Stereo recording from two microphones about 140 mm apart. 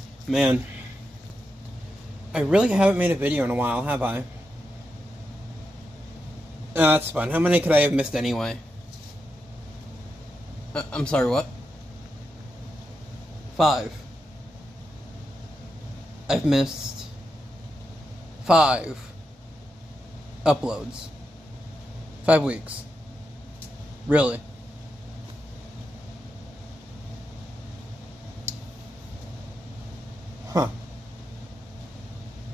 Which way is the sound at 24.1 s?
10° right (ahead or behind).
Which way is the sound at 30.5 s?
30° right (ahead or behind).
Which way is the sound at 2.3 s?
5° right (ahead or behind).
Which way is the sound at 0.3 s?
5° right (ahead or behind).